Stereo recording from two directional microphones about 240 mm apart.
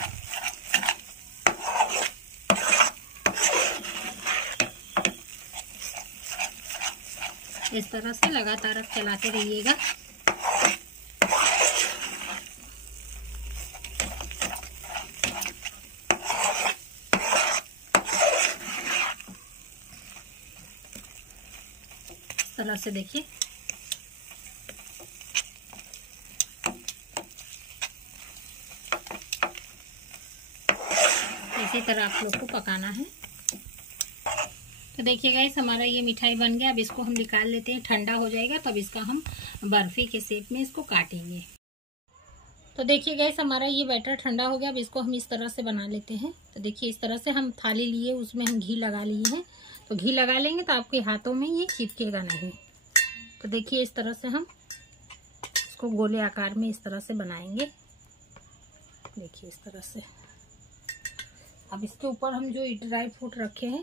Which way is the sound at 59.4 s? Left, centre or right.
Centre.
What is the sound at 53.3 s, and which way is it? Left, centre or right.
A woman's voice, centre.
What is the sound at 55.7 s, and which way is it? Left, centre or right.
A woman's voice, centre.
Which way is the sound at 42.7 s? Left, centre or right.
Centre.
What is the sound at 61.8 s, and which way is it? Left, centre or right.
A woman's voice, centre.